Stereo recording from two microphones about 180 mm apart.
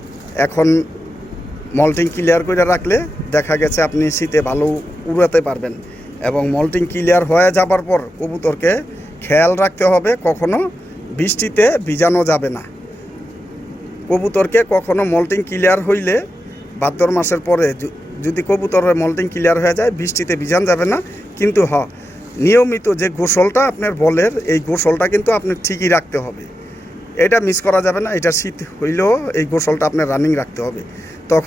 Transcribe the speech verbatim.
এখন moulting clear করে রাখলে দেখা গেছে আপনি শীতে ভালো উড়াতে পারবেন। এবং মল্টিং ক্লিয়ার হয়ে যাবার পর কবুতরকে খেয়াল রাখতে হবে, কখনো বৃষ্টিতে ভিজানো যাবে না। কবুতরকে কখনো মল্টিং ক্লিয়ার হইলে ভাদ্র মাসের পরে যদি কবুতরের মল্টিং ক্লিয়ার হয়ে যায় বৃষ্টিতে ভিজান যাবে না। কিন্তু হ্যাঁ, নিয়মিত যে গোসলটা আপনার বলের, এই গোসলটা কিন্তু আপনার ঠিকই রাখতে হবে, এটা মিস করা যাবে না। এটা শীত হইলেও এই গোসলটা আপনার রানিং রাখতে হবে। তখন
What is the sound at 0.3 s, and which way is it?
Speech, 15° left (ahead or behind).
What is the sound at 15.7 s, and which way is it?
Speech, 15° left (ahead or behind).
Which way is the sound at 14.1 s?
15° left (ahead or behind).